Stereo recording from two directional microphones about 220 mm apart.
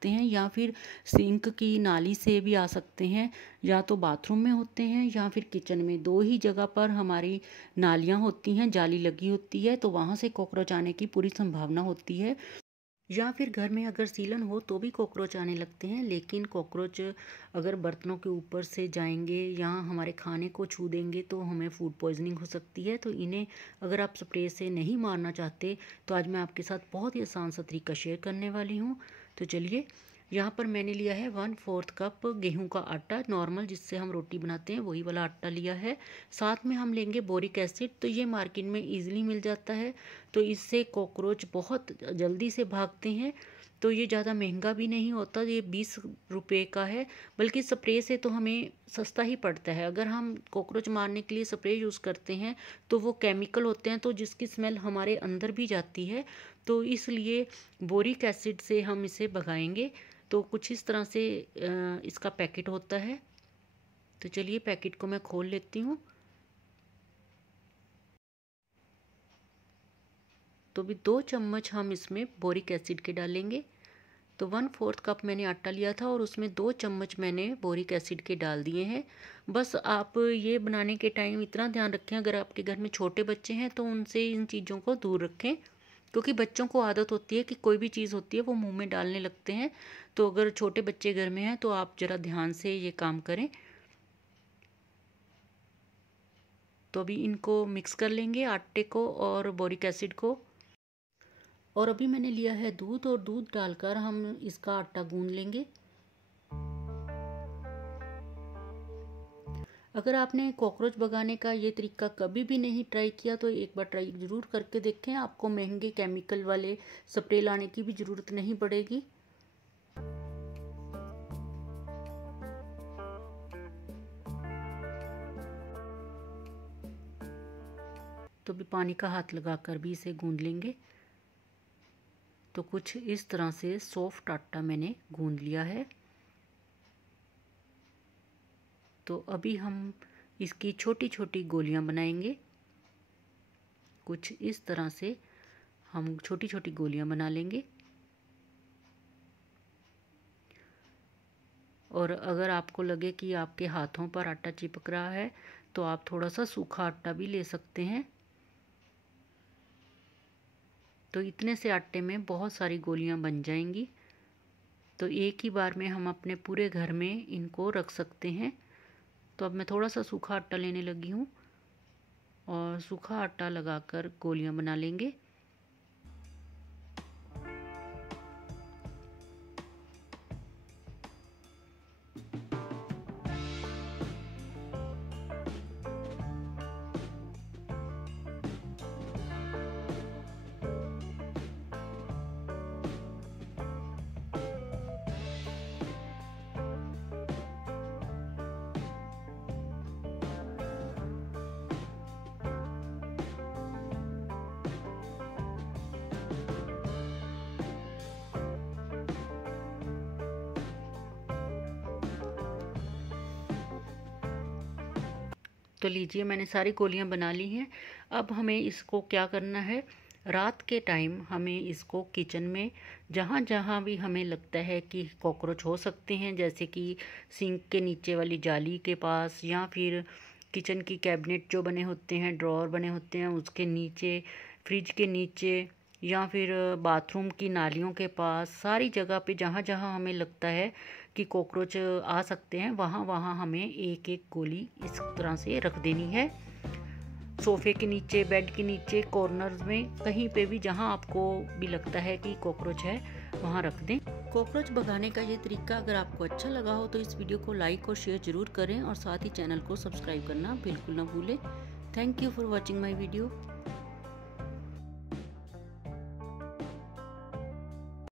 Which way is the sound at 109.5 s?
25° right (ahead or behind).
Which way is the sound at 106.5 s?
15° left (ahead or behind).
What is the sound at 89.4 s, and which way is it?
Speech, centre (ahead or behind).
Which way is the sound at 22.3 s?
10° right (ahead or behind).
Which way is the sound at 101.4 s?
25° right (ahead or behind).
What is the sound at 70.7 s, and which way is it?
Speech, 5° right (ahead or behind).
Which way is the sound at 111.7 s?
25° right (ahead or behind).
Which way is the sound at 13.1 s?
10° right (ahead or behind).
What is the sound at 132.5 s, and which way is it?
Speech, 5° right (ahead or behind).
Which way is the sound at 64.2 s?
5° right (ahead or behind).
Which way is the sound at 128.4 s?
5° right (ahead or behind).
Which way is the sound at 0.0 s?
45° right (ahead or behind).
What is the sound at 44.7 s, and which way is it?
Speech, 5° right (ahead or behind).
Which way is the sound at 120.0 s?
Centre (ahead or behind).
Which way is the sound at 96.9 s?
Centre (ahead or behind).